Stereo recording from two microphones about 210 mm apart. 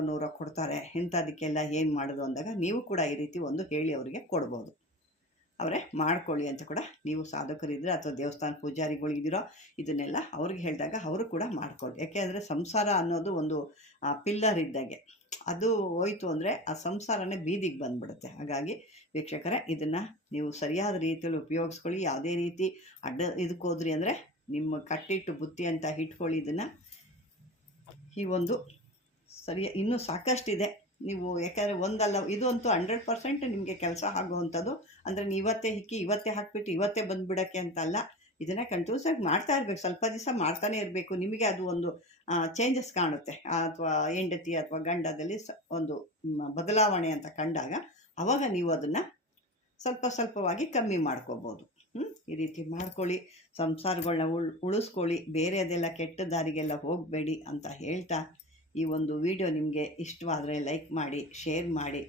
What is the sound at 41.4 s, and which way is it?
Speech, 30° left (ahead or behind).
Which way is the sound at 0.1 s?
30° left (ahead or behind).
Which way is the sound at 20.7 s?
35° left (ahead or behind).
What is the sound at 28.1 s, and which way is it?
Speech, 35° left (ahead or behind).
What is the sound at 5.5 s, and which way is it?
Speech, 30° left (ahead or behind).